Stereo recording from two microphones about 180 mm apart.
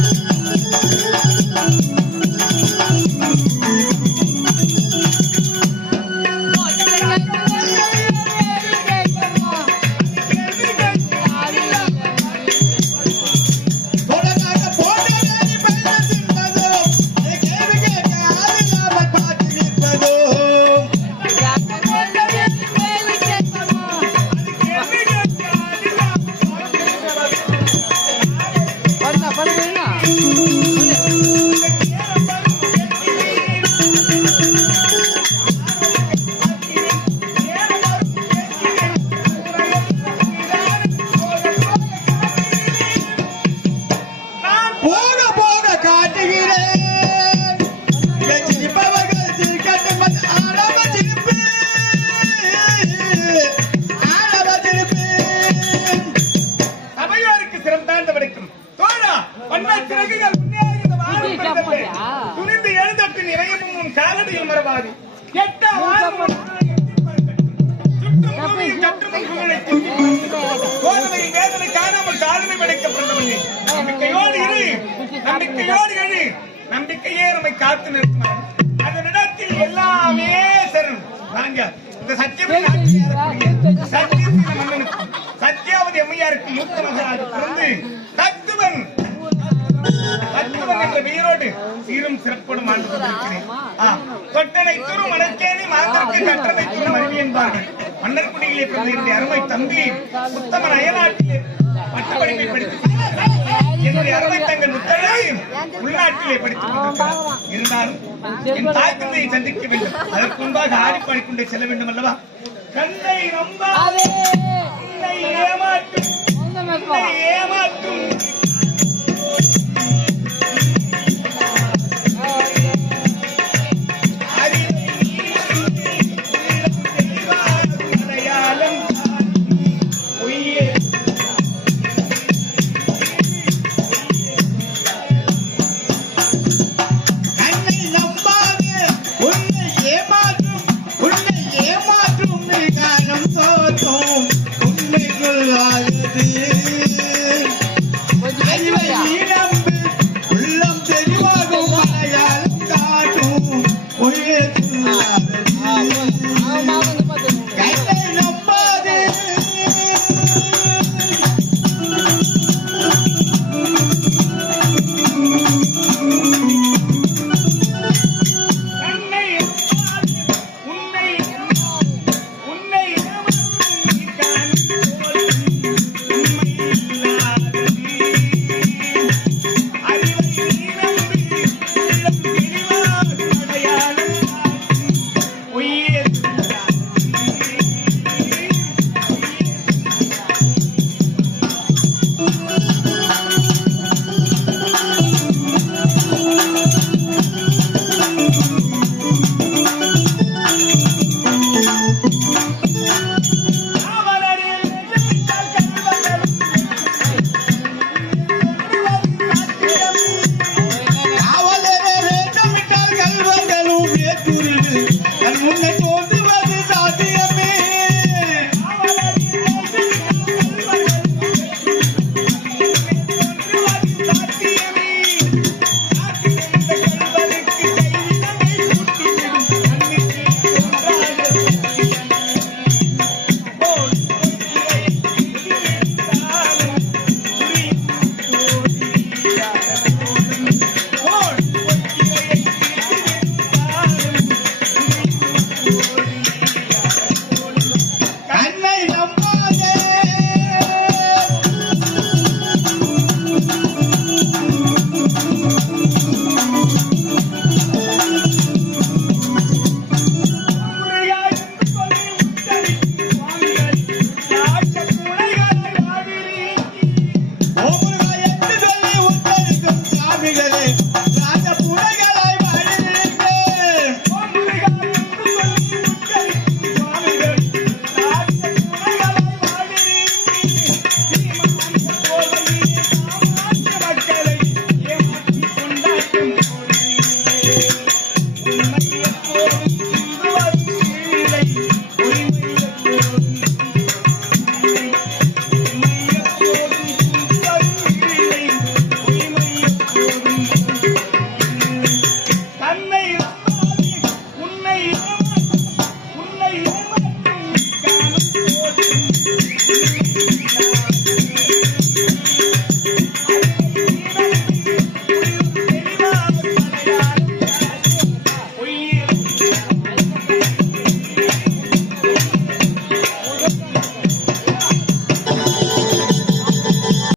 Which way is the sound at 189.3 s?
45° right (ahead or behind).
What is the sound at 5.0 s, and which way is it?
Music, 50° right (ahead or behind).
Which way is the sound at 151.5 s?
30° right (ahead or behind).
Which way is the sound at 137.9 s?
40° right (ahead or behind).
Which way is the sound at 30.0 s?
50° right (ahead or behind).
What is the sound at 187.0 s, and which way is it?
Music, 45° right (ahead or behind).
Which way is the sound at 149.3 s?
45° right (ahead or behind).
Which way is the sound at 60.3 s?
45° right (ahead or behind).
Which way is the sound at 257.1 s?
40° right (ahead or behind).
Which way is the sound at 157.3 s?
45° right (ahead or behind).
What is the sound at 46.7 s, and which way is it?
Music, 45° right (ahead or behind).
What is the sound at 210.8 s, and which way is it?
Music, 45° right (ahead or behind).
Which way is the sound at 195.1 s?
40° right (ahead or behind).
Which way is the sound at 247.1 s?
45° right (ahead or behind).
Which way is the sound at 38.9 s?
45° right (ahead or behind).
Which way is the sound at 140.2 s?
40° right (ahead or behind).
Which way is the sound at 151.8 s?
45° right (ahead or behind).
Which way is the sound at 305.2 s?
40° right (ahead or behind).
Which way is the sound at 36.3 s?
45° right (ahead or behind).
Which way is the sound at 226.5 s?
45° right (ahead or behind).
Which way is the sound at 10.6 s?
45° right (ahead or behind).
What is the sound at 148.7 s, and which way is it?
Music, 20° right (ahead or behind).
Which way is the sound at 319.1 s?
40° right (ahead or behind).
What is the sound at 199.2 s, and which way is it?
Music, 45° right (ahead or behind).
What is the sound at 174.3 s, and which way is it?
Music, 45° right (ahead or behind).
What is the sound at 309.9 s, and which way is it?
Music, 45° right (ahead or behind).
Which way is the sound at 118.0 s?
40° right (ahead or behind).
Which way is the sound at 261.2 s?
45° right (ahead or behind).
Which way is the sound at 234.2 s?
45° right (ahead or behind).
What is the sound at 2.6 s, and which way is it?
Music, 50° right (ahead or behind).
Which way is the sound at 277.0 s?
45° right (ahead or behind).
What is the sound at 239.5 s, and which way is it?
Music, 45° right (ahead or behind).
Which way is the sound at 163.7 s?
45° right (ahead or behind).